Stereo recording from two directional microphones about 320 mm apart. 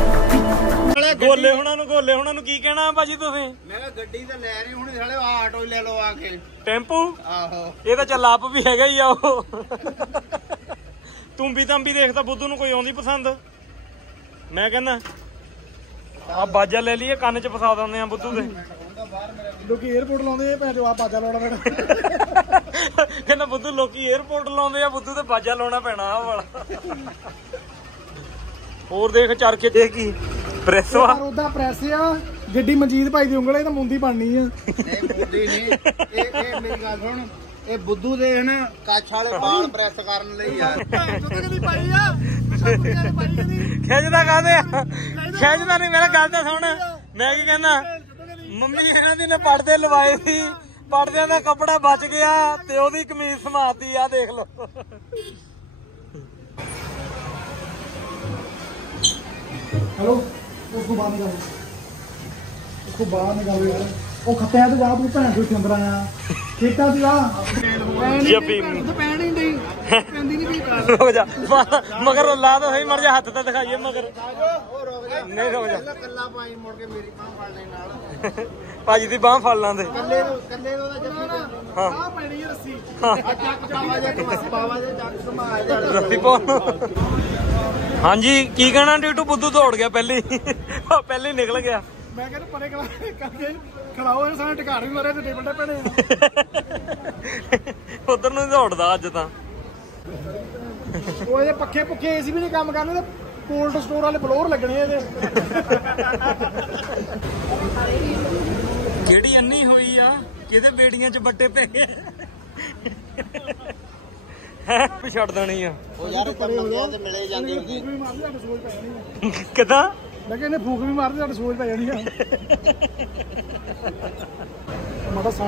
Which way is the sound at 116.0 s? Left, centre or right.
Centre.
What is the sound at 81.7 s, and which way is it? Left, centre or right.
Speech, centre.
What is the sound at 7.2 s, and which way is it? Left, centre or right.
Speech, right.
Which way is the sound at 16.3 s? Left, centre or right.
Centre.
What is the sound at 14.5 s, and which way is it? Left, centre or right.
Speech, right.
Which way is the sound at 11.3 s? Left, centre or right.
Right.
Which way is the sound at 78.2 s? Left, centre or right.
Centre.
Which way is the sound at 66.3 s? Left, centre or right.
Centre.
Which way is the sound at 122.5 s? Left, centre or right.
Centre.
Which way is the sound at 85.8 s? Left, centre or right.
Centre.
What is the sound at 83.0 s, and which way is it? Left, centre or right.
Speech, centre.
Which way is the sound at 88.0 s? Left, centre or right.
Centre.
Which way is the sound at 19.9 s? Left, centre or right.
Centre.